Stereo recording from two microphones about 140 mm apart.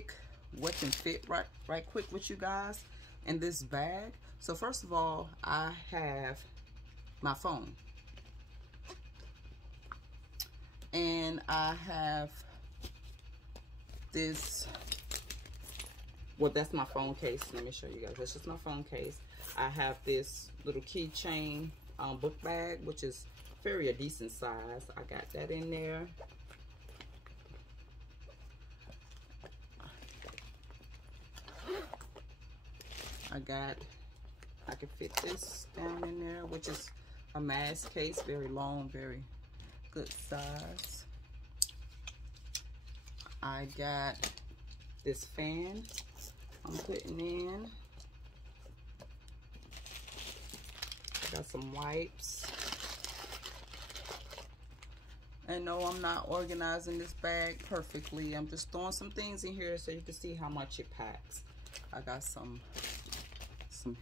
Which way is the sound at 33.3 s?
25° right (ahead or behind).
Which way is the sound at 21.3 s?
25° right (ahead or behind).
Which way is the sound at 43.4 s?
20° right (ahead or behind).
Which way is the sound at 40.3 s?
25° right (ahead or behind).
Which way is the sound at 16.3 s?
30° right (ahead or behind).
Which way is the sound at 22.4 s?
25° right (ahead or behind).